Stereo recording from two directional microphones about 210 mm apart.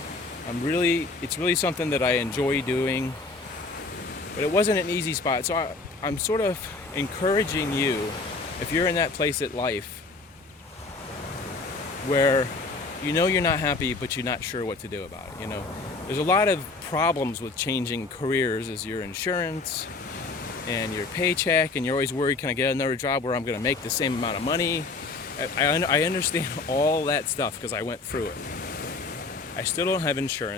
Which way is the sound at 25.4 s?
15° left (ahead or behind).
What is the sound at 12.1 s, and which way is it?
Speech, 20° left (ahead or behind).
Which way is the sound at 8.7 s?
15° left (ahead or behind).